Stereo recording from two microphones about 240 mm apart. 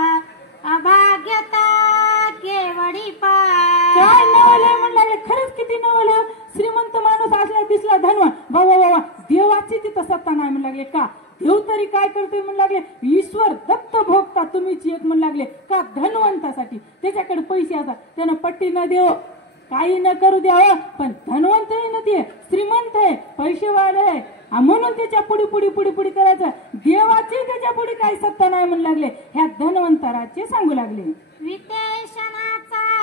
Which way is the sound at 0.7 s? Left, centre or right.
Left.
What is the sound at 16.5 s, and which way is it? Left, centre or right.
A woman's voice, left.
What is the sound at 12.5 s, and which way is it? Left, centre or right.
A woman's voice, left.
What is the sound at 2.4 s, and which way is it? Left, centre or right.
Child singing, left.